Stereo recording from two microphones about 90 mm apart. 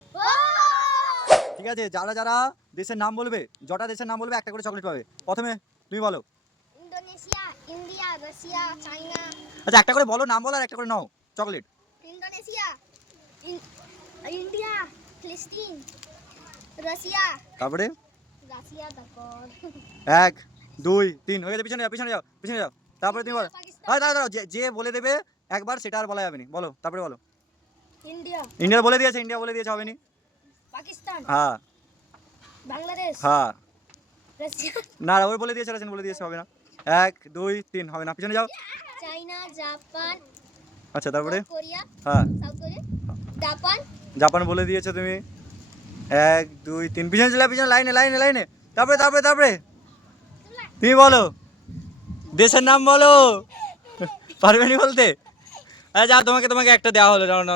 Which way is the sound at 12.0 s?
30° left (ahead or behind).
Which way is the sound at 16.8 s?
25° left (ahead or behind).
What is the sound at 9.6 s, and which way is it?
Speech, 50° left (ahead or behind).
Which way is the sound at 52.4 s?
65° left (ahead or behind).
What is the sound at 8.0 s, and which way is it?
A child's voice, 35° left (ahead or behind).